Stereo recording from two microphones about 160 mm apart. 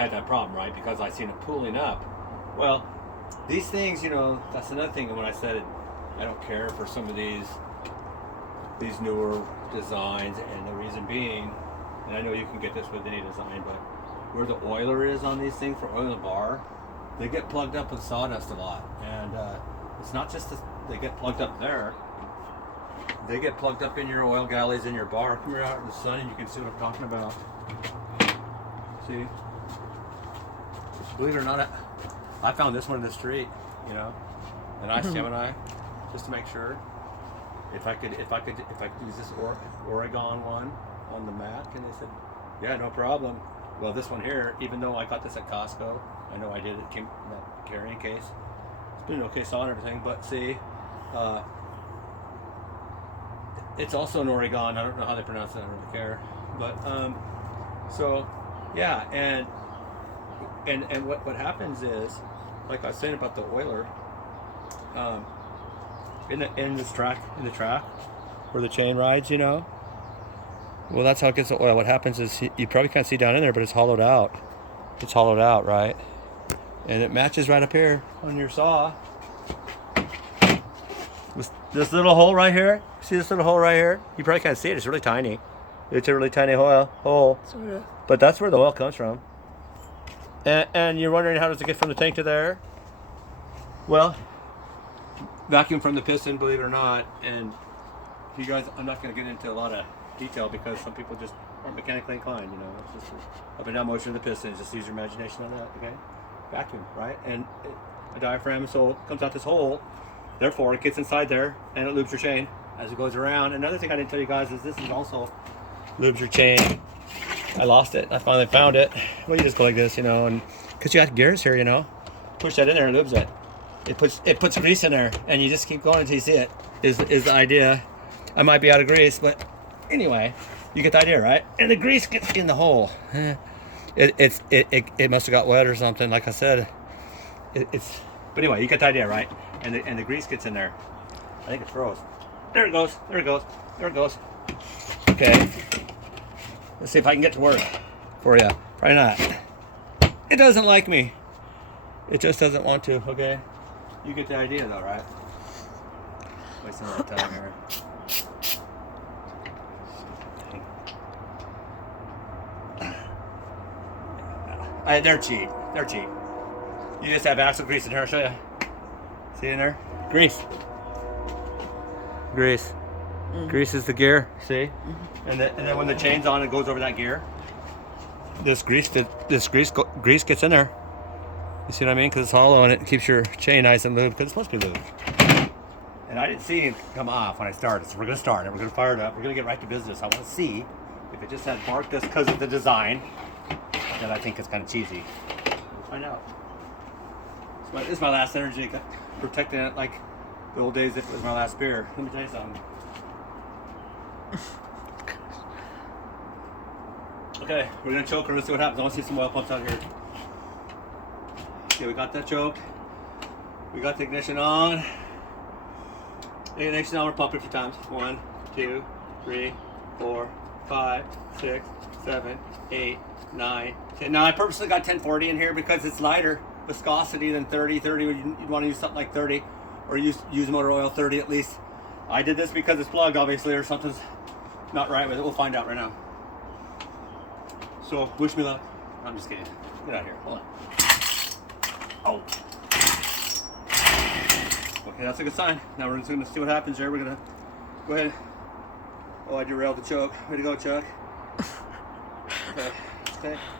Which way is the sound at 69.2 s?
50° right (ahead or behind).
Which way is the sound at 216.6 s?
15° right (ahead or behind).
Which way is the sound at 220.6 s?
10° right (ahead or behind).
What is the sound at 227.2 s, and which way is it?
Speech, 20° right (ahead or behind).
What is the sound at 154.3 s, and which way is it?
Speech, 20° right (ahead or behind).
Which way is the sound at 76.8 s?
75° right (ahead or behind).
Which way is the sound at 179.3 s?
40° right (ahead or behind).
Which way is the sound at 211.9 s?
15° right (ahead or behind).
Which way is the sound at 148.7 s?
90° right.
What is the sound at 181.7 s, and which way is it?
Speech, 40° right (ahead or behind).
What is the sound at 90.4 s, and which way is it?
Speech, 10° left (ahead or behind).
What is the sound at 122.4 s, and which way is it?
Speech, 45° right (ahead or behind).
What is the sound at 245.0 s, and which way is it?
Speech, 25° right (ahead or behind).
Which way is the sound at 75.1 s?
40° right (ahead or behind).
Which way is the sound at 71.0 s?
70° right (ahead or behind).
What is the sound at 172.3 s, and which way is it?
Speech, 15° right (ahead or behind).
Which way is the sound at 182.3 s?
70° right (ahead or behind).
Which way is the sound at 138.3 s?
20° right (ahead or behind).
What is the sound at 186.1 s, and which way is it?
Speech, 15° right (ahead or behind).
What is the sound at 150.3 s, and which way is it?
A man's voice, 70° right (ahead or behind).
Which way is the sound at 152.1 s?
80° right.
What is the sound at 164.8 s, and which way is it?
Speech, 25° right (ahead or behind).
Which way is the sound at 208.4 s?
20° right (ahead or behind).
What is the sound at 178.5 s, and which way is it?
Speech, 55° right (ahead or behind).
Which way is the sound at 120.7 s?
90° right.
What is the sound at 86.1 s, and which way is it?
Speech, 60° left (ahead or behind).